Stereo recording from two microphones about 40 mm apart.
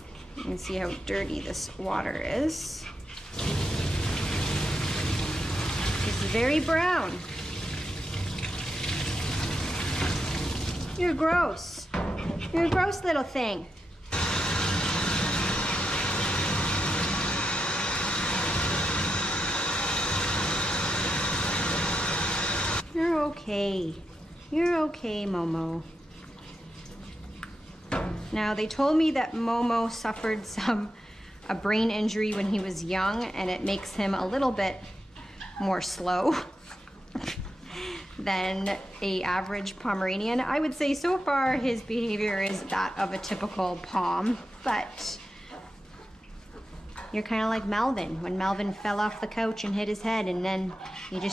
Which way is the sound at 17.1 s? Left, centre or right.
Left.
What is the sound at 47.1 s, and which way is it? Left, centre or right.
A woman's voice, centre.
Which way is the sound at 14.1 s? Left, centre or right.
Left.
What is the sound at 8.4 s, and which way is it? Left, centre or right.
Water, centre.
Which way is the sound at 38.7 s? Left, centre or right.
Centre.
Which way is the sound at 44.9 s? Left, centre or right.
Centre.